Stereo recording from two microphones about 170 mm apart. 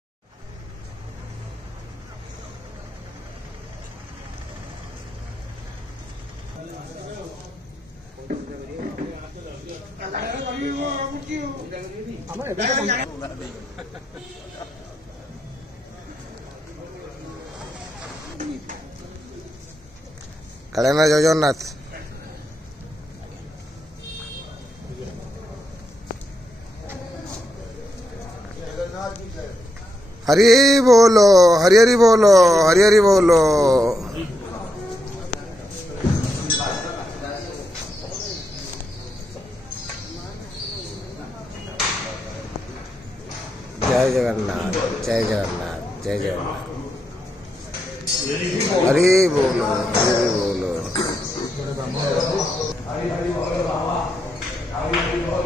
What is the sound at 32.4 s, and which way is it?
Speech, 20° right (ahead or behind).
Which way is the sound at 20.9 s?
Centre (ahead or behind).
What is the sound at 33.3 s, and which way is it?
Speech, 20° right (ahead or behind).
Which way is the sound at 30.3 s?
Centre (ahead or behind).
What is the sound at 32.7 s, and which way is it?
A man's voice, centre (ahead or behind).